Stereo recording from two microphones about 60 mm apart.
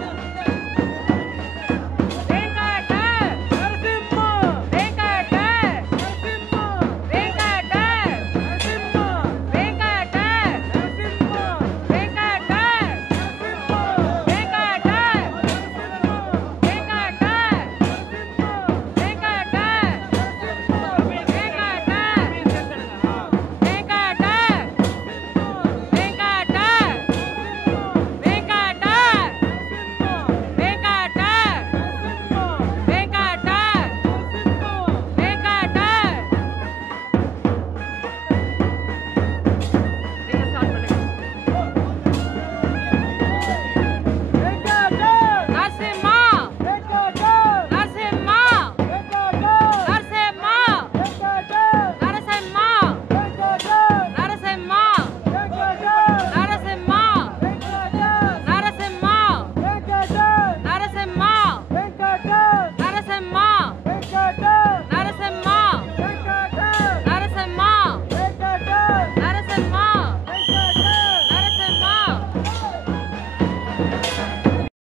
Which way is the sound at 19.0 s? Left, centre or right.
Centre.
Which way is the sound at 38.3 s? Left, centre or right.
Left.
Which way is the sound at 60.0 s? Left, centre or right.
Left.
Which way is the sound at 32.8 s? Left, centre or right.
Centre.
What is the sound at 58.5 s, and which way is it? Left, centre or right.
Music, centre.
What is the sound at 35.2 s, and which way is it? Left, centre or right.
Music, centre.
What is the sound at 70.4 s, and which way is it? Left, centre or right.
Music, left.